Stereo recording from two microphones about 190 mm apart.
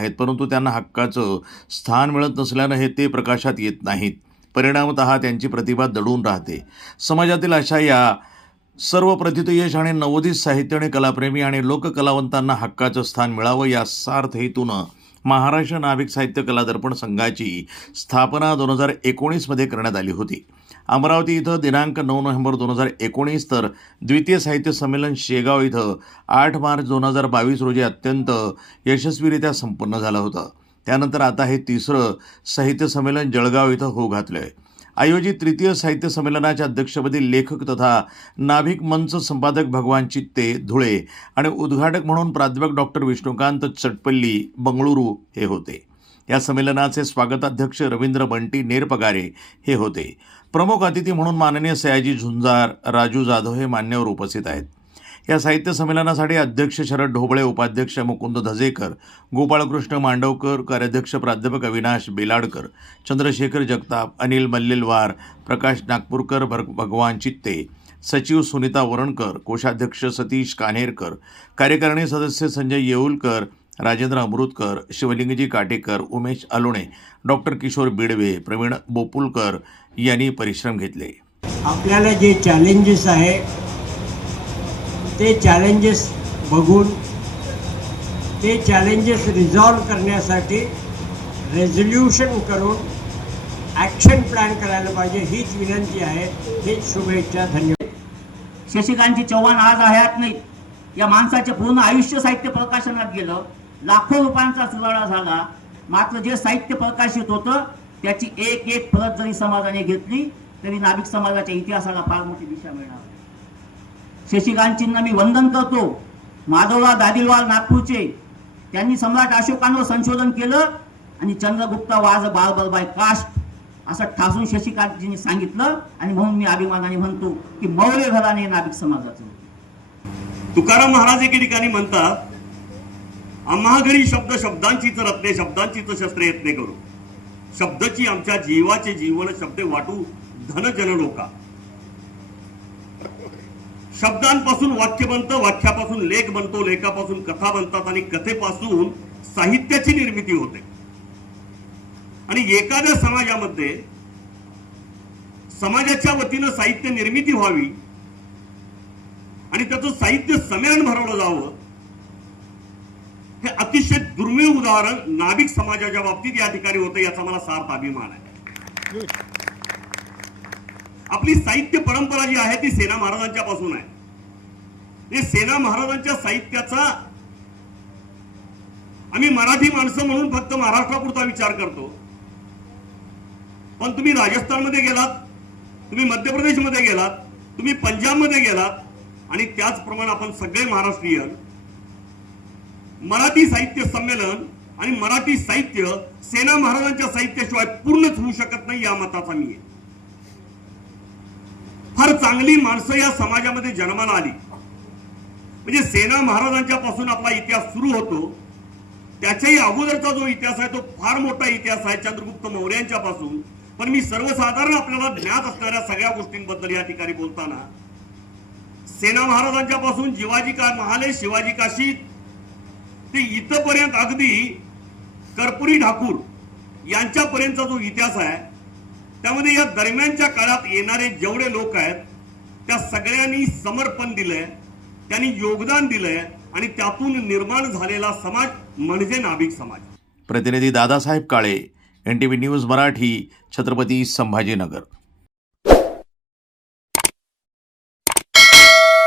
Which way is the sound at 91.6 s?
40° right (ahead or behind).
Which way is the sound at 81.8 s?
40° right (ahead or behind).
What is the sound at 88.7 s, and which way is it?
Speech, 40° right (ahead or behind).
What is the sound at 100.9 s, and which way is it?
A man's voice, 50° right (ahead or behind).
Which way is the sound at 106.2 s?
50° right (ahead or behind).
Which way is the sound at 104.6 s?
50° right (ahead or behind).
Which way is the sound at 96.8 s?
40° right (ahead or behind).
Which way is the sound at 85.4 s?
40° right (ahead or behind).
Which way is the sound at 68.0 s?
Centre (ahead or behind).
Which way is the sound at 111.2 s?
50° right (ahead or behind).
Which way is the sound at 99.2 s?
50° right (ahead or behind).